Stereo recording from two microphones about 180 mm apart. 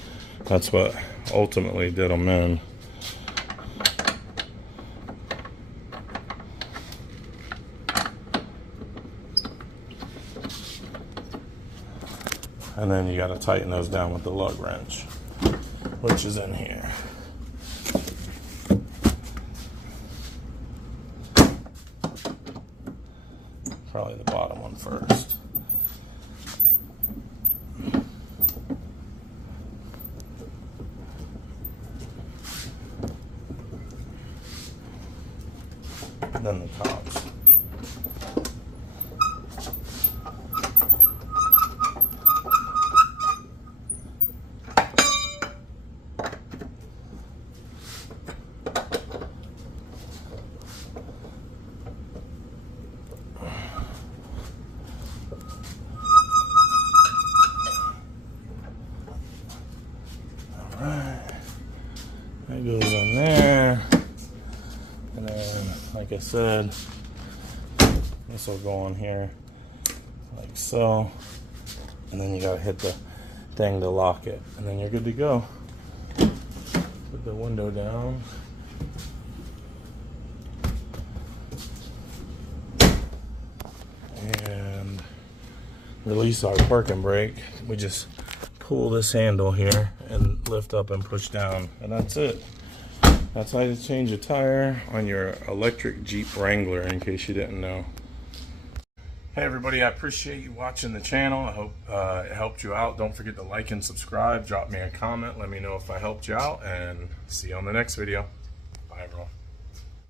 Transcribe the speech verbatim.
That's what ultimately did them in. And then you got to tighten those down with the lug wrench, which is in here. Probably the bottom one first. And then the tops. That goes in there, and then, like I said, this will go on here, like so, and then you gotta hit the thing to lock it, and then you're good to go. Put the window down. And release our parking brake. We just pull this handle here and lift up and push down, and that's it. That's how you change a tire on your electric Jeep Wrangler, in case you didn't know. Hey everybody, I appreciate you watching the channel. I hope uh, it helped you out. Don't forget to like and subscribe. Drop me a comment. Let me know if I helped you out, and see you on the next video. Bye everyone.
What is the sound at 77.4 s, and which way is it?
Speech, 25° right (ahead or behind).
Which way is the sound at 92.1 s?
10° left (ahead or behind).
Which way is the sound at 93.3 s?
25° left (ahead or behind).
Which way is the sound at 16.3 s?
25° right (ahead or behind).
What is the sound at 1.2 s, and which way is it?
Speech, 5° left (ahead or behind).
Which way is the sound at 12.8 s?
10° right (ahead or behind).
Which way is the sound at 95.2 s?
5° left (ahead or behind).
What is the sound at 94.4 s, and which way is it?
Speech, 20° left (ahead or behind).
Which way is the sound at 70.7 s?
40° right (ahead or behind).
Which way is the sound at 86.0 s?
25° left (ahead or behind).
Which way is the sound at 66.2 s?
35° right (ahead or behind).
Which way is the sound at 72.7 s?
15° right (ahead or behind).